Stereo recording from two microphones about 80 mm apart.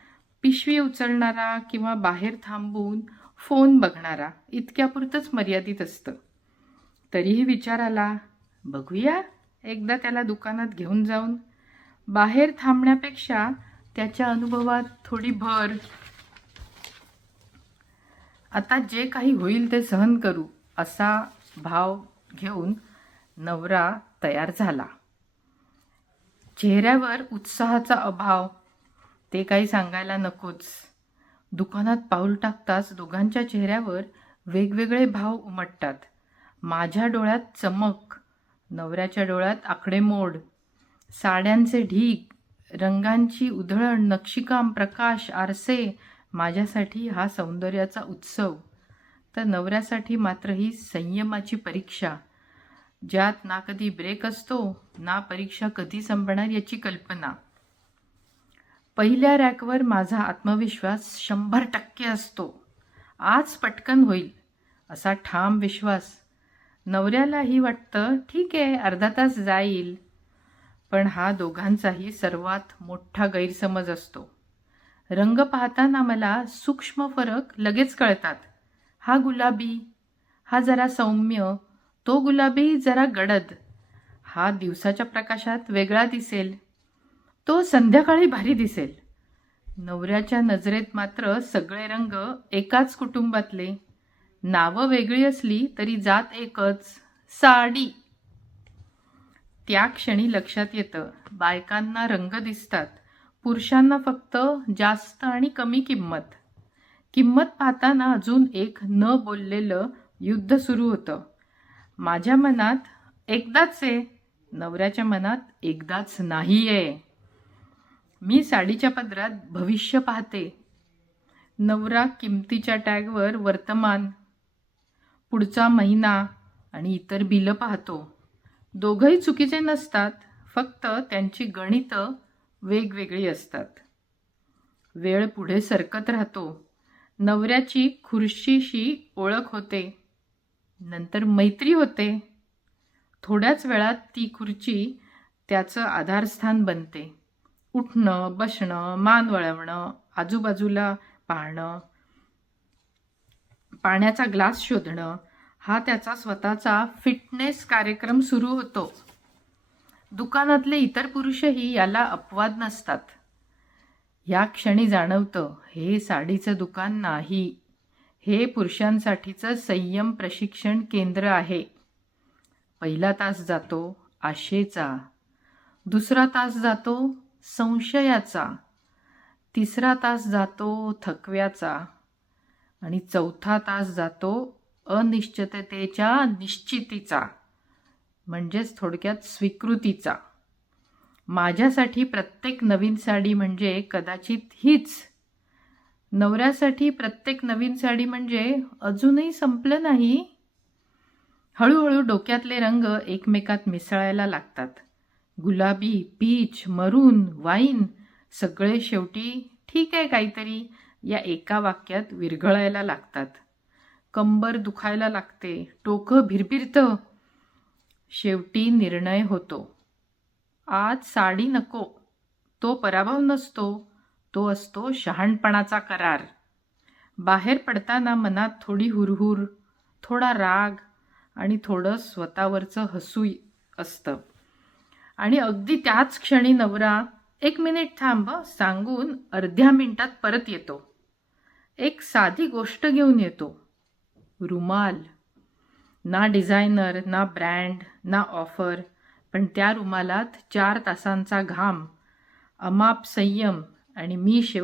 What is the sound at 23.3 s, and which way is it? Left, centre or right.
Speech, centre.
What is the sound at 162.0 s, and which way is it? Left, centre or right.
Speech, centre.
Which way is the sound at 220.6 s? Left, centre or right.
Centre.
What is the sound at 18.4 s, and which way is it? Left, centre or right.
A woman's voice, right.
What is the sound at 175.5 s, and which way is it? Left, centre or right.
Speech, centre.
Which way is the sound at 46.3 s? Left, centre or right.
Centre.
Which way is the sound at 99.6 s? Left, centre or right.
Centre.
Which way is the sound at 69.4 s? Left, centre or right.
Centre.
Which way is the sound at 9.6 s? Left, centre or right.
Right.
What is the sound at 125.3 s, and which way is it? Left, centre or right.
A woman's voice, centre.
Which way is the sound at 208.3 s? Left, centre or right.
Centre.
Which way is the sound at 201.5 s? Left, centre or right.
Centre.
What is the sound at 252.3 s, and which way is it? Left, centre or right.
Speech, centre.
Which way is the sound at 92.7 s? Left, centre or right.
Centre.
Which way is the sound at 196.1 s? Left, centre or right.
Centre.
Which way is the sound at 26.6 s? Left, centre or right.
Centre.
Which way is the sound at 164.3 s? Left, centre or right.
Centre.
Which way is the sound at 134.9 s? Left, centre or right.
Centre.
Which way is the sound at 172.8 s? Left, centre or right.
Centre.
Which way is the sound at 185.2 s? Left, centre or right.
Centre.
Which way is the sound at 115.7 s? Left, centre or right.
Centre.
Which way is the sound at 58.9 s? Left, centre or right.
Centre.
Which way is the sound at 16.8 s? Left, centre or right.
Right.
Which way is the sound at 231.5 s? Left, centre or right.
Centre.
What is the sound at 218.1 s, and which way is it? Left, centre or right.
A woman's voice, centre.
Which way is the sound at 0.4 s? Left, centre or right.
Centre.